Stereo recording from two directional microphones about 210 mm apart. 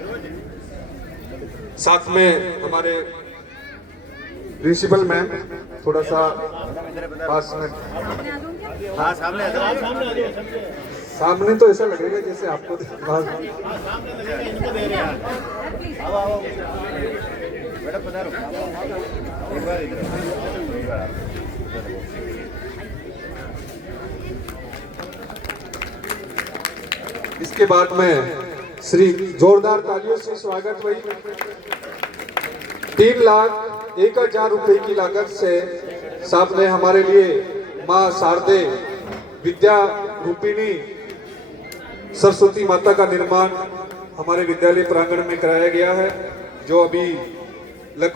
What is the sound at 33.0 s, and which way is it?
A man's voice, 20° right (ahead or behind).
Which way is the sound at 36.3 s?
20° right (ahead or behind).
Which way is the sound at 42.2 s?
20° right (ahead or behind).